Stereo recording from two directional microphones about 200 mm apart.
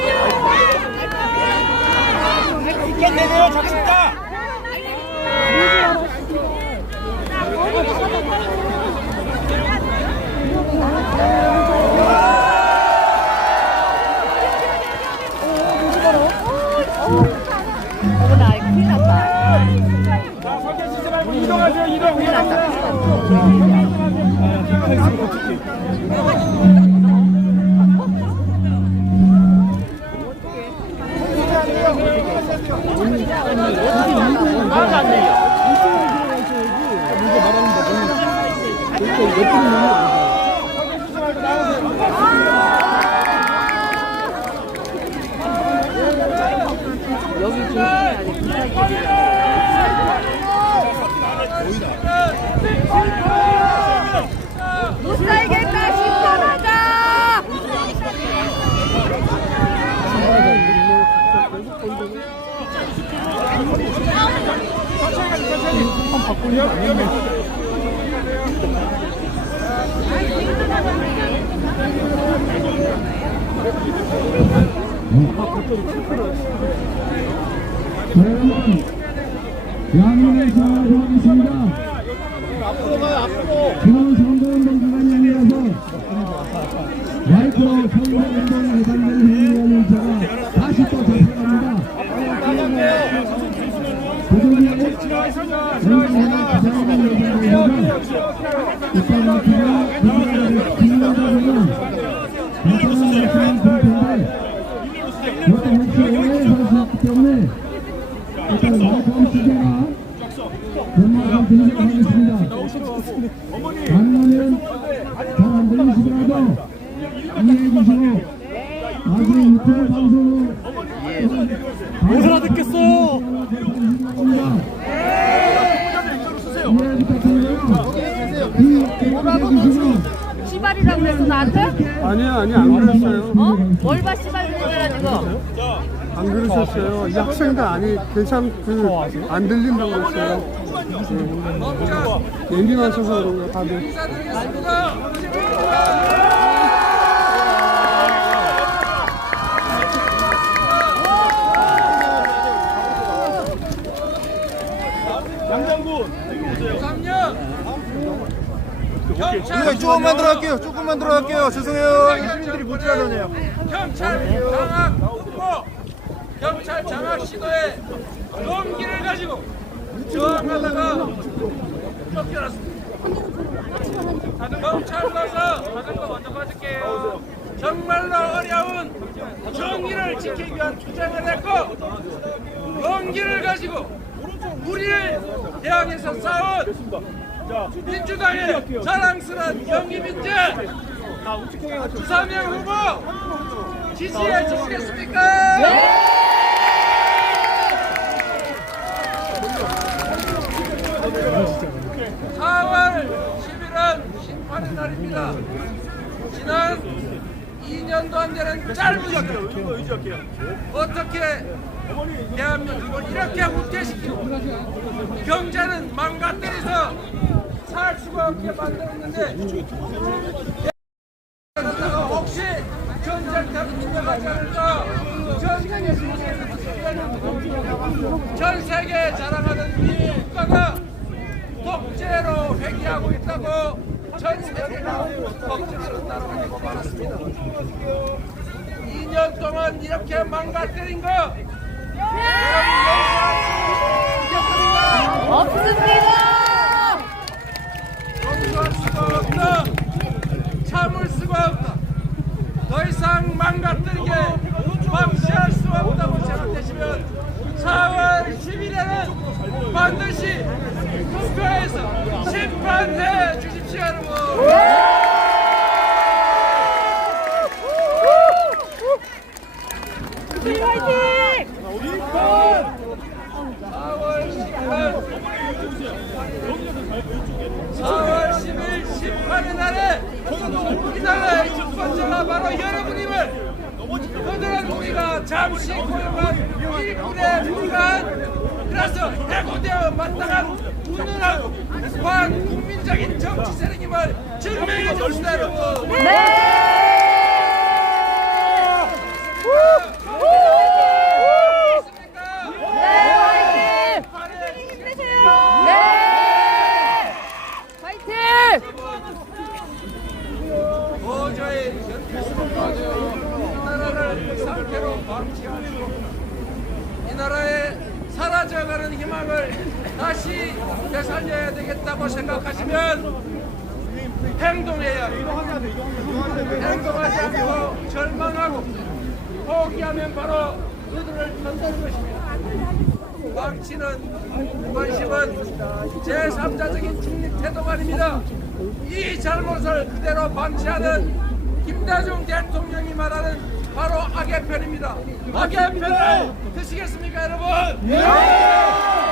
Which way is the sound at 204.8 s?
Centre (ahead or behind).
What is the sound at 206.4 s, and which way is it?
A man's voice, centre (ahead or behind).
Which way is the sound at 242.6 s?
10° left (ahead or behind).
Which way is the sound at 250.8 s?
Centre (ahead or behind).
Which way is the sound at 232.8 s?
Centre (ahead or behind).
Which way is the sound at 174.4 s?
Centre (ahead or behind).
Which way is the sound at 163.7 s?
Centre (ahead or behind).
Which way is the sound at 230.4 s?
Centre (ahead or behind).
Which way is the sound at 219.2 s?
15° right (ahead or behind).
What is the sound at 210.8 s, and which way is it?
A man's voice, centre (ahead or behind).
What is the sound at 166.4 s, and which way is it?
Speech, centre (ahead or behind).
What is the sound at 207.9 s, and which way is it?
A man's voice, centre (ahead or behind).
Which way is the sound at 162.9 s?
10° right (ahead or behind).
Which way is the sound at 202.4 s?
Centre (ahead or behind).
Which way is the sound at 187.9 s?
Centre (ahead or behind).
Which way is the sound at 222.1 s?
15° right (ahead or behind).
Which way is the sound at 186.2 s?
Centre (ahead or behind).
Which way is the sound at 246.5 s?
25° right (ahead or behind).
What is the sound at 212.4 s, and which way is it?
A man's voice, centre (ahead or behind).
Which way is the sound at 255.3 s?
5° right (ahead or behind).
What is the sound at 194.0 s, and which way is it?
A man's voice, centre (ahead or behind).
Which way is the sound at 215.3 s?
Centre (ahead or behind).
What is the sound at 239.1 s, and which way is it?
Speech, centre (ahead or behind).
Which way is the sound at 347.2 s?
Centre (ahead or behind).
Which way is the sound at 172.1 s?
Centre (ahead or behind).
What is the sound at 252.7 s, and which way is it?
Speech, centre (ahead or behind).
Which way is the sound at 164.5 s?
Centre (ahead or behind).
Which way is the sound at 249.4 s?
Centre (ahead or behind).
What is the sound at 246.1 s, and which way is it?
Crowd, 30° right (ahead or behind).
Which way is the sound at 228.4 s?
Centre (ahead or behind).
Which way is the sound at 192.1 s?
Centre (ahead or behind).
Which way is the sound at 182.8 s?
Centre (ahead or behind).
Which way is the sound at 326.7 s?
40° left (ahead or behind).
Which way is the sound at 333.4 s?
Centre (ahead or behind).